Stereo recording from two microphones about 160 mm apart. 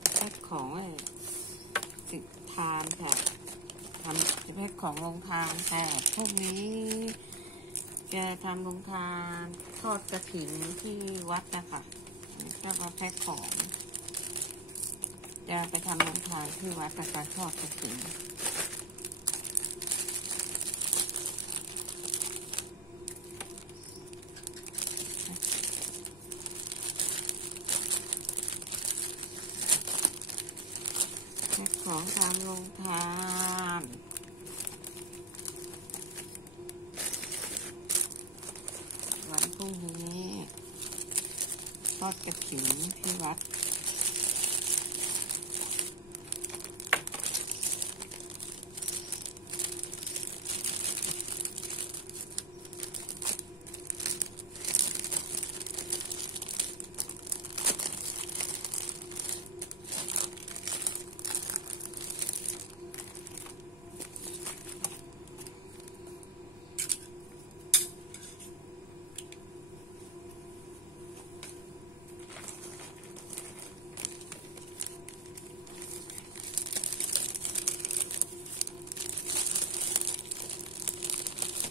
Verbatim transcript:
แพ็คของไอ้สิบทานค่ะทำจะแพ็คของโรงทานค่ะพวกนี้จะทำโรงทานทอดกฐินที่วัดนะคะก็มาแพ็คของจะไปทำโรงทานที่วัดแต่การทอดกฐินของทำโรงทานวันพรุ่งนี้ทอดกฐินที่วัด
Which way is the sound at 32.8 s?
40° right (ahead or behind).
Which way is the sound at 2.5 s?
40° right (ahead or behind).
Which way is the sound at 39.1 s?
25° right (ahead or behind).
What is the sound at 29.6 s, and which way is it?
Crumpling, 30° right (ahead or behind).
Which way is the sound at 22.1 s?
30° right (ahead or behind).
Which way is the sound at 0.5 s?
35° right (ahead or behind).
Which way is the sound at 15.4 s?
40° right (ahead or behind).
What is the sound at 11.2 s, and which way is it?
Speech, 35° right (ahead or behind).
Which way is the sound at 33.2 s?
25° right (ahead or behind).